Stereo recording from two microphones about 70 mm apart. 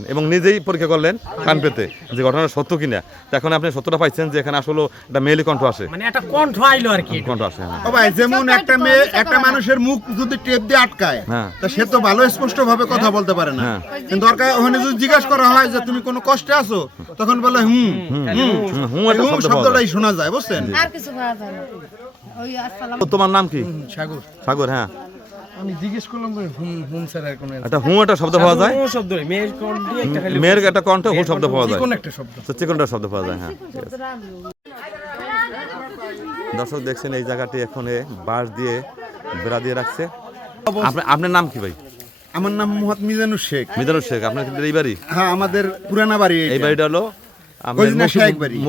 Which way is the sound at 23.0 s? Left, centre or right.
Right.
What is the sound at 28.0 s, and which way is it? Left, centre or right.
Speech, centre.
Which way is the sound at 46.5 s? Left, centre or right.
Centre.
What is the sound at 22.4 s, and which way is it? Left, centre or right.
Speech, left.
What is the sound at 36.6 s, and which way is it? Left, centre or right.
Speech, right.